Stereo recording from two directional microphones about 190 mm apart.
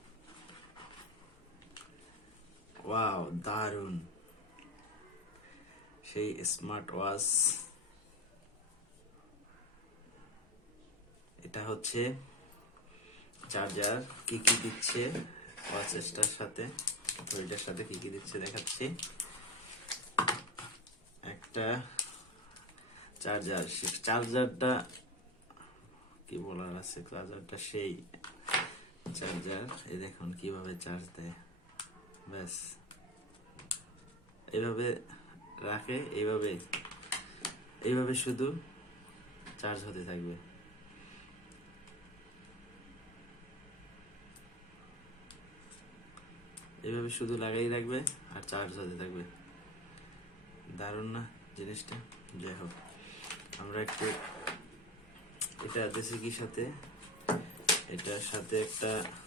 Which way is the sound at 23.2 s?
35° left (ahead or behind).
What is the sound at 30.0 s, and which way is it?
Speech, 35° left (ahead or behind).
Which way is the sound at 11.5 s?
35° left (ahead or behind).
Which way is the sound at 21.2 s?
35° left (ahead or behind).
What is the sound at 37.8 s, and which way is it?
Speech, 30° left (ahead or behind).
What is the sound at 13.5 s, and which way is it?
Speech, 35° left (ahead or behind).